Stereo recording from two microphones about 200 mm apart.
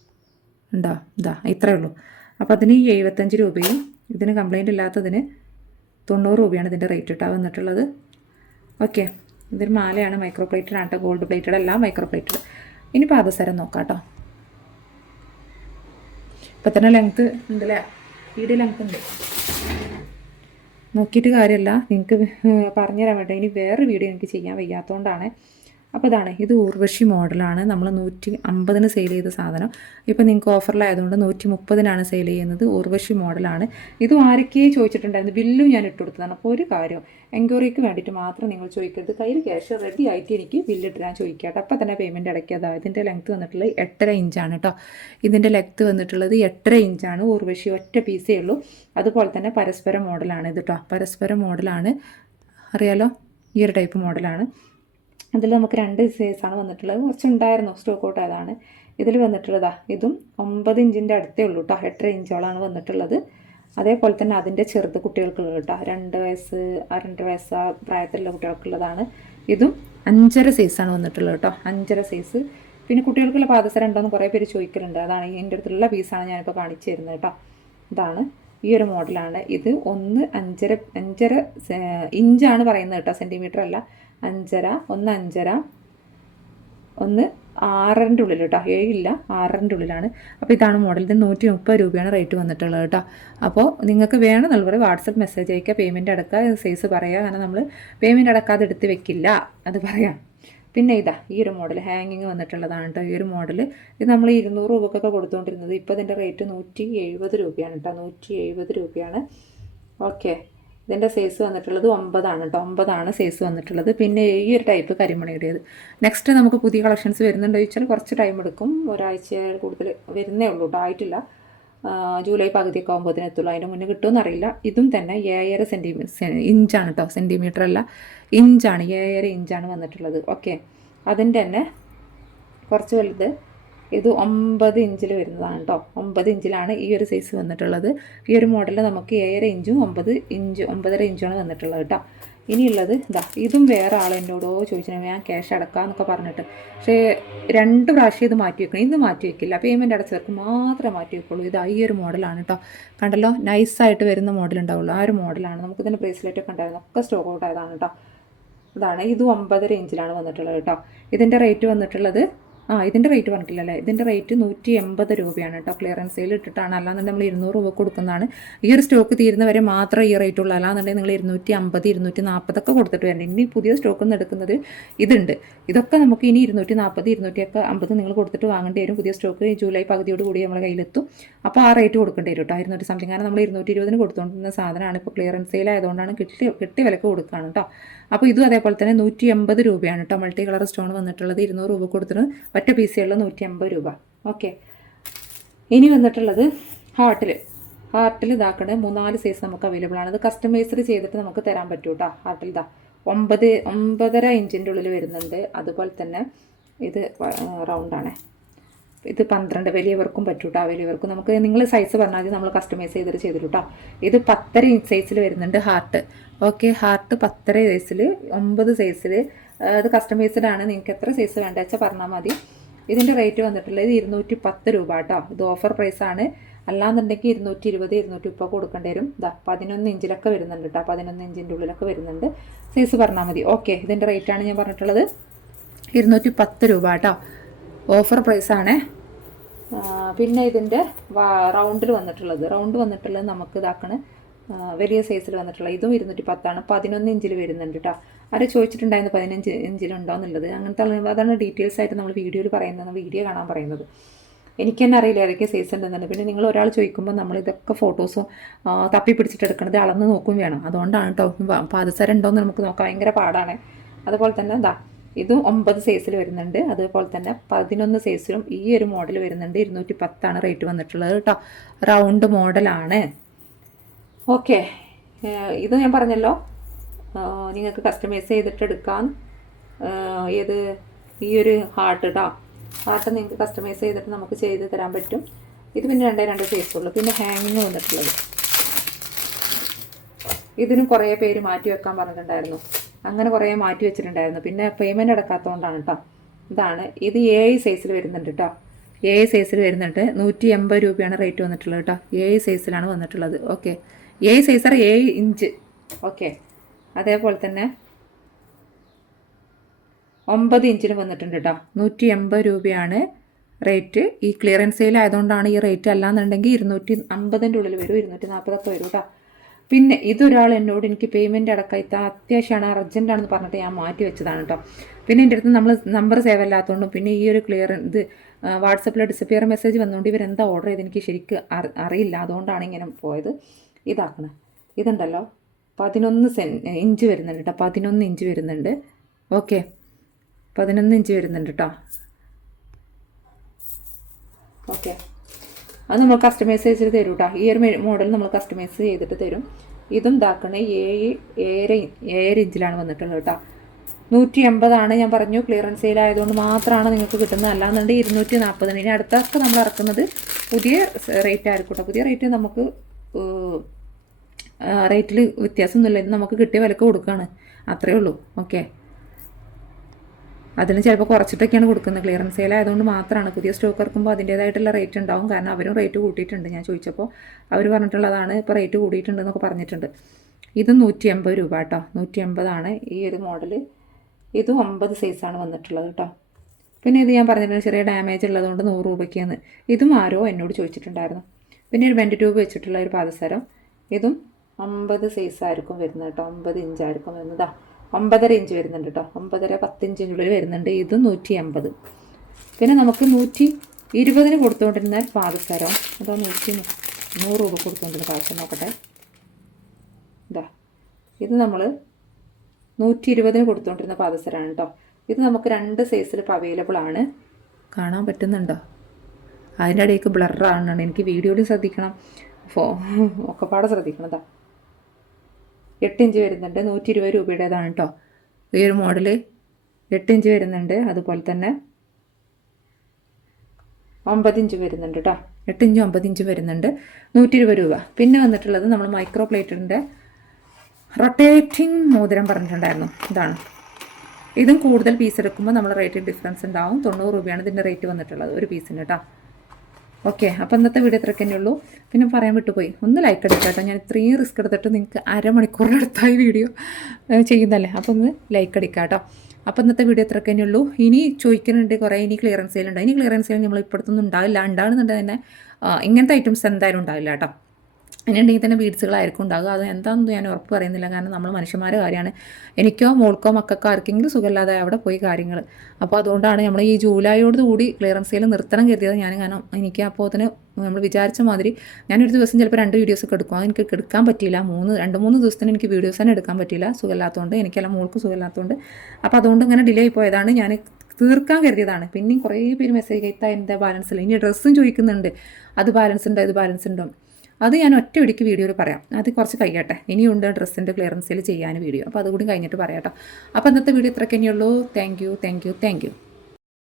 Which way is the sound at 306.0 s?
45° right (ahead or behind).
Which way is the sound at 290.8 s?
45° right (ahead or behind).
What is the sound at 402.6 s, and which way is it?
A woman's voice, 40° right (ahead or behind).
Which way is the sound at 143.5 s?
45° right (ahead or behind).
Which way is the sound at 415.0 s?
45° right (ahead or behind).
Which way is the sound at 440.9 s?
60° right (ahead or behind).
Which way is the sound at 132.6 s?
45° right (ahead or behind).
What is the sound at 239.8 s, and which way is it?
A woman's voice, 35° right (ahead or behind).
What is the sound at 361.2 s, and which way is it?
Speech, 50° right (ahead or behind).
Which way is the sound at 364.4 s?
50° right (ahead or behind).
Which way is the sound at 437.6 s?
40° right (ahead or behind).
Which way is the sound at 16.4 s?
35° right (ahead or behind).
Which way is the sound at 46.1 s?
50° right (ahead or behind).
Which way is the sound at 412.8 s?
45° right (ahead or behind).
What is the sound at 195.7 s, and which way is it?
A woman's voice, 30° right (ahead or behind).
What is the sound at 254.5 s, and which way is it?
A woman's voice, 40° right (ahead or behind).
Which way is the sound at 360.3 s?
10° right (ahead or behind).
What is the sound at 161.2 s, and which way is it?
A woman's voice, 50° right (ahead or behind).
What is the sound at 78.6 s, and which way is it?
A woman's voice, 45° right (ahead or behind).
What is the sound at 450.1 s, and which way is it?
Speech, 55° right (ahead or behind).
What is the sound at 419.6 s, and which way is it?
Speech, 50° right (ahead or behind).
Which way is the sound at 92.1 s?
50° right (ahead or behind).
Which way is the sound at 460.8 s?
50° right (ahead or behind).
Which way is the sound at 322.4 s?
50° right (ahead or behind).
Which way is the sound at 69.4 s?
50° right (ahead or behind).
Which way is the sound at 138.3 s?
50° right (ahead or behind).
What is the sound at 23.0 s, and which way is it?
Speech, 50° right (ahead or behind).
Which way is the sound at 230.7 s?
40° right (ahead or behind).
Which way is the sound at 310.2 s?
40° right (ahead or behind).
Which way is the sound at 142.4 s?
5° left (ahead or behind).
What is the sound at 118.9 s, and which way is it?
Speech, 40° right (ahead or behind).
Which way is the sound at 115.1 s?
50° right (ahead or behind).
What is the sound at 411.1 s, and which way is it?
A woman's voice, 50° right (ahead or behind).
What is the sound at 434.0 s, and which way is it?
Speech, 35° right (ahead or behind).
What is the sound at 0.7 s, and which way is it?
Speech, 50° right (ahead or behind).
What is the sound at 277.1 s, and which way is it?
Speech, 35° right (ahead or behind).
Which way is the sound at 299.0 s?
50° right (ahead or behind).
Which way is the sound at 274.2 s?
35° right (ahead or behind).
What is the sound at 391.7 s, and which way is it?
A woman's voice, 50° right (ahead or behind).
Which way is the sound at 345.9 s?
50° right (ahead or behind).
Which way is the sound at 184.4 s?
50° right (ahead or behind).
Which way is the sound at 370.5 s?
55° right (ahead or behind).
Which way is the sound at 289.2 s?
20° right (ahead or behind).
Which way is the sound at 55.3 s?
45° right (ahead or behind).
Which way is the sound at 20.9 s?
40° right (ahead or behind).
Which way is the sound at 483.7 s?
45° right (ahead or behind).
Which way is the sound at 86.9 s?
45° right (ahead or behind).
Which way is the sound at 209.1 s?
50° right (ahead or behind).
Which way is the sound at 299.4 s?
50° right (ahead or behind).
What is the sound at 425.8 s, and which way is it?
Speech, 40° right (ahead or behind).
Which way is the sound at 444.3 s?
60° right (ahead or behind).